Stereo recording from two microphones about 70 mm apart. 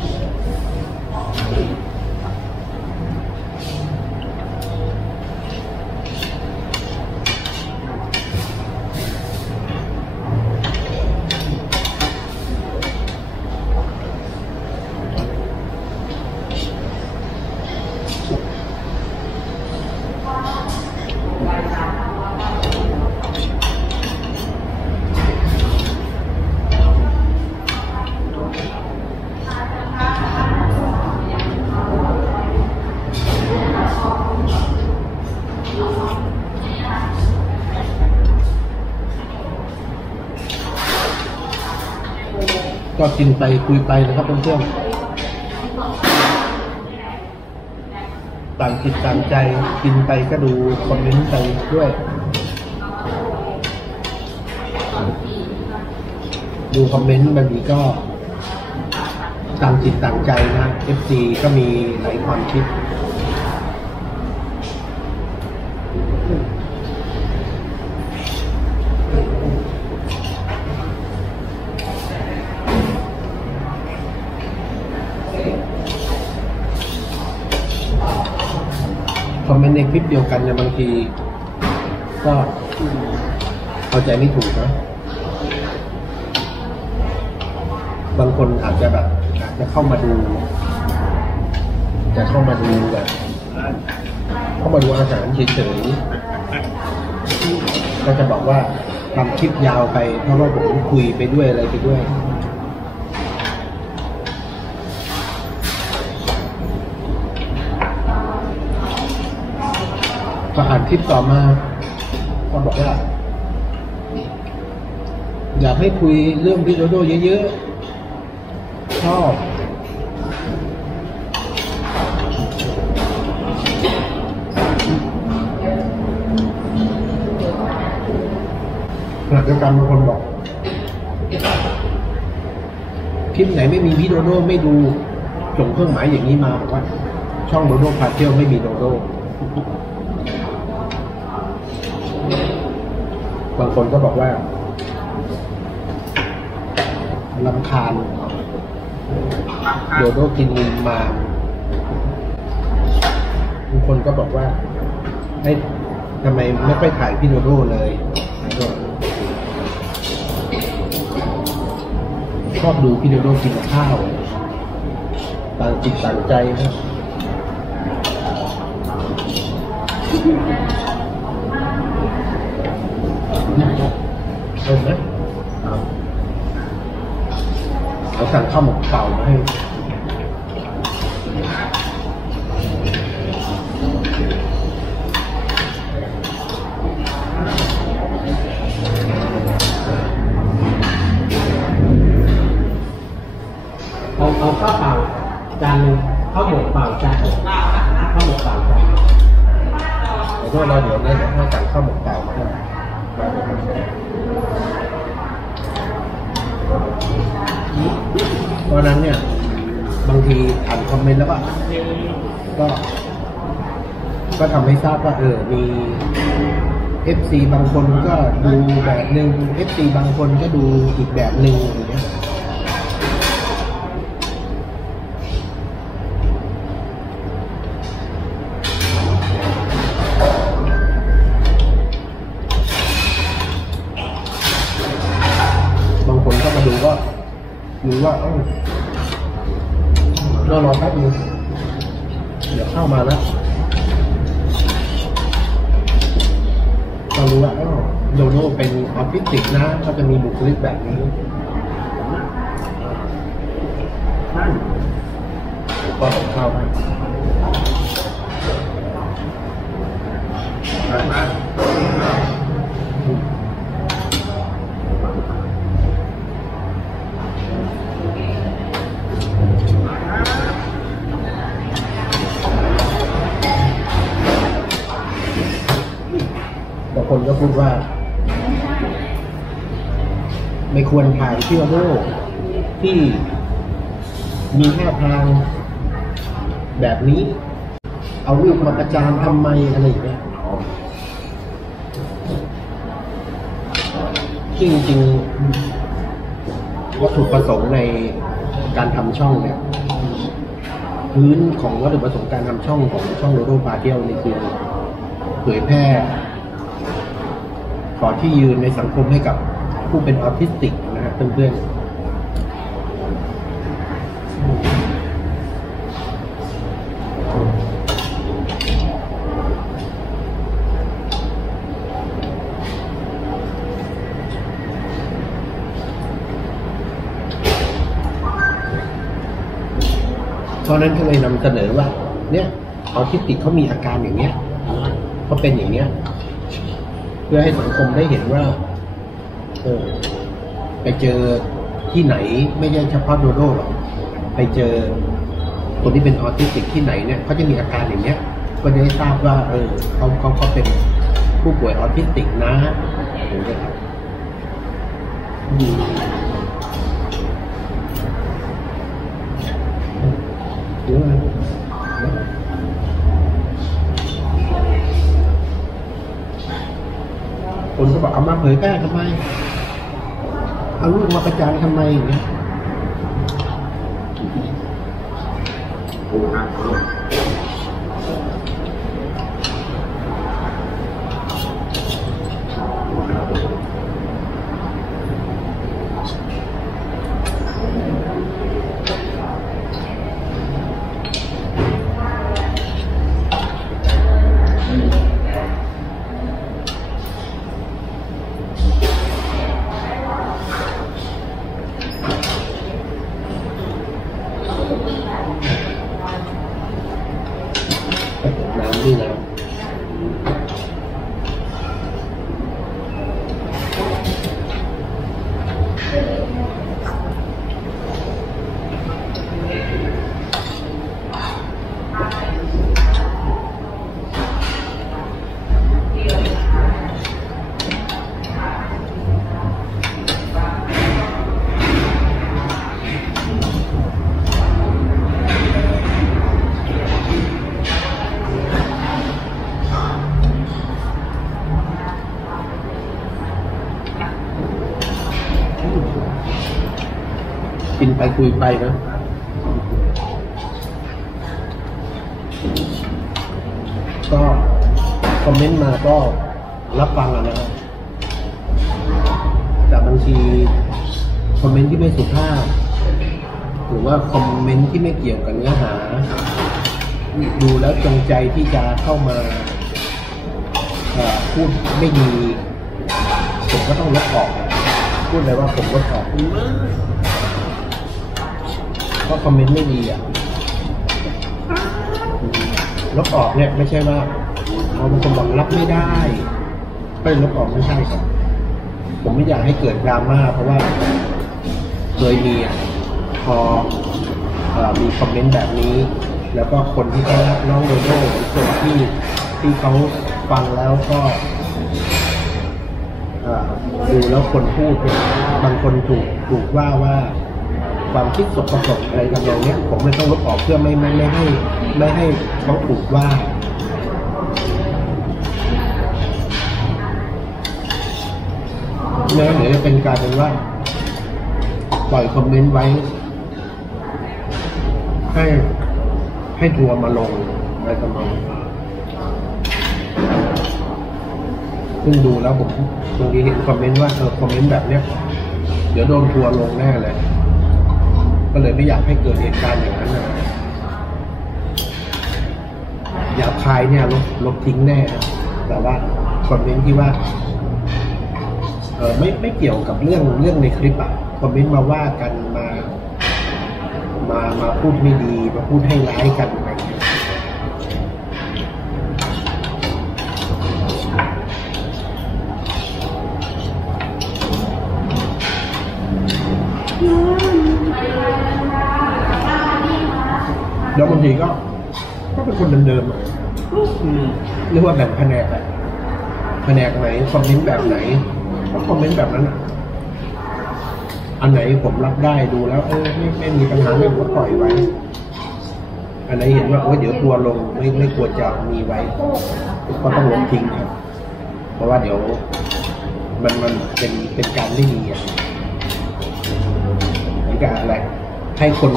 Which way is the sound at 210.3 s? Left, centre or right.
Centre.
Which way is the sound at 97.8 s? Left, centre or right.
Centre.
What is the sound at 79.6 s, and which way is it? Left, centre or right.
Speech, centre.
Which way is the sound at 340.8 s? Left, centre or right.
Centre.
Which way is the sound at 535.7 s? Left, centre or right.
Centre.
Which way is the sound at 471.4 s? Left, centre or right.
Centre.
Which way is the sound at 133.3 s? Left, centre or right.
Centre.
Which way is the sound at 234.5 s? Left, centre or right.
Centre.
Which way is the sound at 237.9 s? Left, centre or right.
Centre.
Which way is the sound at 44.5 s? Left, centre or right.
Centre.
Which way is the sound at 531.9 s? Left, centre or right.
Centre.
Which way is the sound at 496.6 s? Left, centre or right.
Centre.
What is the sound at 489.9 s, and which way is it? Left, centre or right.
Speech, centre.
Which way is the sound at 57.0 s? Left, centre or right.
Centre.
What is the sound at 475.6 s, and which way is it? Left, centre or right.
Speech, centre.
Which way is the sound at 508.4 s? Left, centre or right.
Centre.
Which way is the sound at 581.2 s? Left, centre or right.
Centre.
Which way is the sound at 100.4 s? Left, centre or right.
Centre.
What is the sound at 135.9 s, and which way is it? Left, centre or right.
A woman's voice, centre.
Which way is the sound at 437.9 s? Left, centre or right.
Centre.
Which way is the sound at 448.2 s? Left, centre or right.
Centre.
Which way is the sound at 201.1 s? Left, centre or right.
Centre.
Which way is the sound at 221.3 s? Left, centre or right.
Centre.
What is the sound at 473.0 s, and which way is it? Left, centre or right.
Music, centre.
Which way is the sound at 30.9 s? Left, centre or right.
Centre.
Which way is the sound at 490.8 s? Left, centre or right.
Centre.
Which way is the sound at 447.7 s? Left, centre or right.
Centre.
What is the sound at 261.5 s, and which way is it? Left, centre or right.
Music, centre.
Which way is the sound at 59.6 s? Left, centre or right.
Centre.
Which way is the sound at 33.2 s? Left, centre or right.
Centre.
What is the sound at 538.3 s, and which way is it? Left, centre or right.
Speech, centre.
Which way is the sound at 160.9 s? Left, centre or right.
Centre.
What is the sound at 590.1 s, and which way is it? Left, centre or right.
Speech, centre.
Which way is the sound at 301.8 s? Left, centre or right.
Centre.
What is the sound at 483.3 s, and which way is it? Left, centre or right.
Speech, centre.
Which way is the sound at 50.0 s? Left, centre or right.
Centre.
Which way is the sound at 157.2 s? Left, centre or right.
Centre.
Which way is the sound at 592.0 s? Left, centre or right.
Centre.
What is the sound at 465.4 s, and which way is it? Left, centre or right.
Speech, centre.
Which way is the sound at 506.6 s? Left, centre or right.
Right.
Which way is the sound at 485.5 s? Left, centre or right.
Centre.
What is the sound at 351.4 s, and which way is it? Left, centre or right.
Speech, centre.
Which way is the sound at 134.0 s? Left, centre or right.
Centre.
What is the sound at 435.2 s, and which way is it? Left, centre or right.
Music, centre.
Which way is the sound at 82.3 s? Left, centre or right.
Centre.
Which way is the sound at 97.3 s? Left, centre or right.
Centre.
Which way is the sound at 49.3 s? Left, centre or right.
Right.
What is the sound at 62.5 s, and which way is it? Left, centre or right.
Music, centre.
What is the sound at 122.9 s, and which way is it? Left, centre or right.
Music, centre.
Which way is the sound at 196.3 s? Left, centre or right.
Centre.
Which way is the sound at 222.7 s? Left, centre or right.
Centre.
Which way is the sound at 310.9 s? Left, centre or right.
Centre.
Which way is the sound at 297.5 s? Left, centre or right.
Centre.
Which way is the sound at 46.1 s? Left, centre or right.
Centre.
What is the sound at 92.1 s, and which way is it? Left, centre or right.
A man's voice, centre.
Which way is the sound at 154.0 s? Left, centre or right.
Centre.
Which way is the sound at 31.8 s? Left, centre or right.
Centre.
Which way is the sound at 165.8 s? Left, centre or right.
Centre.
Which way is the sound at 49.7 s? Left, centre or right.
Centre.